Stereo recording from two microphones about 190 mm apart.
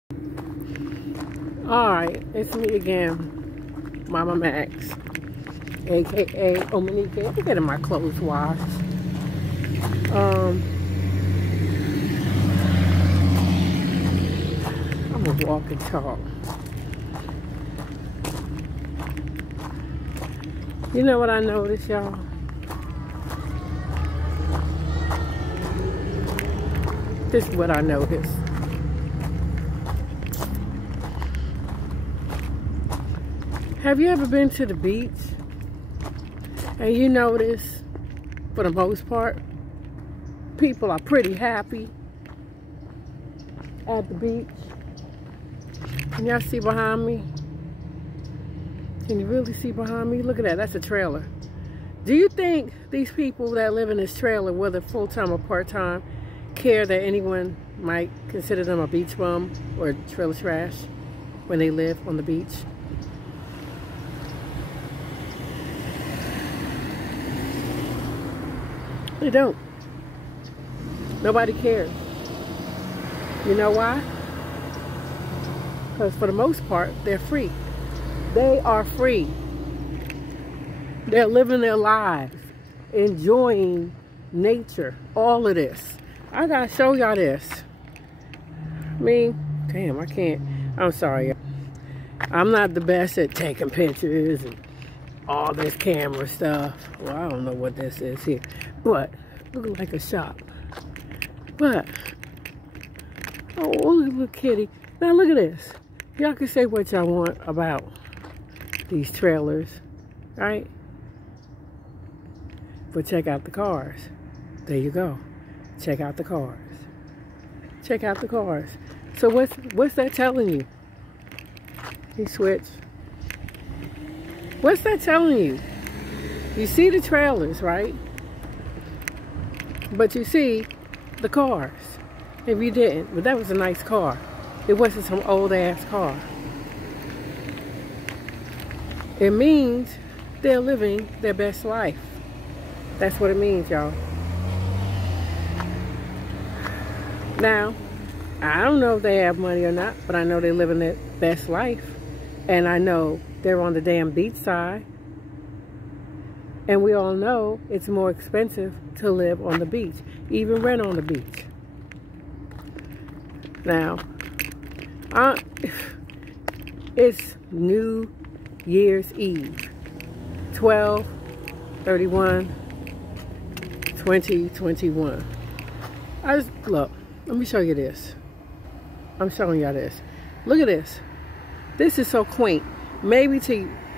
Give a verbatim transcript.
Alright, it's me again, Mama Max, aka Omanike. I'm getting my clothes washed. Um, I'm gonna walk and talk. You know what I noticed, y'all? This is what I noticed. Have you ever been to the beach and you notice, for the most part, people are pretty happy at the beach? Can y'all see behind me? Can you really see behind me? Look at that, that's a trailer. Do you think these people that live in this trailer, whether full-time or part-time, care that anyone might consider them a beach bum or trailer trash when they live on the beach? They don't. Nobody cares. You know why? Because for the most part, they're free. They are free. They're living their lives, enjoying nature, all of this. I gotta show y'all this. I mean, damn, I can't. I'm sorry. I'm not the best at taking pictures and all this camera stuff. Well, I don't know what this is here, but look like a shop. But oh, look at little kitty. Now look at this. Y'all can say what y'all want about these trailers, right? But check out the cars. There you go. Check out the cars. Check out the cars. So what's what's that telling you? He switched. What's that telling you? You see the trailers, right? But you see the cars. If you didn't, but that was a nice car. It wasn't some old ass car. It means they're living their best life. That's what it means, y'all. Now, I don't know if they have money or not, but I know they're living their best life. And I know they're on the damn beach side. And we all know it's more expensive to live on the beach, even rent on the beach. Now, I, it's New Year's Eve, twelve thirty-one twenty twenty-one. I just, look, let me show you this. I'm showing y'all this. Look at this. This is so quaint. Maybe to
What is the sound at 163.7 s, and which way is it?
Speech, 10° left (ahead or behind).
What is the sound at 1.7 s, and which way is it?
Speech, 15° left (ahead or behind).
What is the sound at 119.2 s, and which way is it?
Speech, 5° left (ahead or behind).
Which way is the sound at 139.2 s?
Centre (ahead or behind).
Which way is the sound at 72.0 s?
25° right (ahead or behind).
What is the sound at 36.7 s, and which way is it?
Speech, 10° left (ahead or behind).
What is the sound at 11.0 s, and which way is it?
Vehicle, 55° left (ahead or behind).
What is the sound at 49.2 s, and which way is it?
Speech, 10° left (ahead or behind).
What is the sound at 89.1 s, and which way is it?
Speech, 5° right (ahead or behind).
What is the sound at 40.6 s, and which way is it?
Speech, 15° left (ahead or behind).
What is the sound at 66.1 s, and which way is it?
Vehicle, 55° left (ahead or behind).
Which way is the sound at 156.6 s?
15° left (ahead or behind).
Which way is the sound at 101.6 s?
5° left (ahead or behind).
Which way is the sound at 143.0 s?
5° left (ahead or behind).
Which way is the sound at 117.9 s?
Centre (ahead or behind).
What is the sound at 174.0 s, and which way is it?
Speech, centre (ahead or behind).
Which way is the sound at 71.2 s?
5° left (ahead or behind).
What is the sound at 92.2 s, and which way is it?
Speech, 5° left (ahead or behind).